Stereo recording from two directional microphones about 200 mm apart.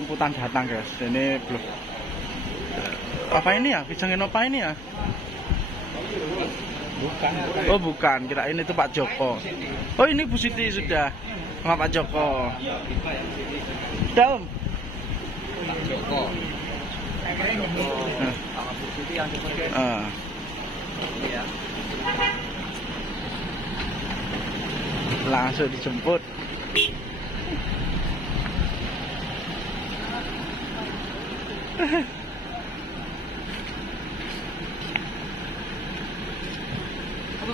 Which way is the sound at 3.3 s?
15° left (ahead or behind).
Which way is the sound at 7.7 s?
10° left (ahead or behind).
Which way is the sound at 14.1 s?
5° right (ahead or behind).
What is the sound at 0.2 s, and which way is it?
A man's voice, 10° left (ahead or behind).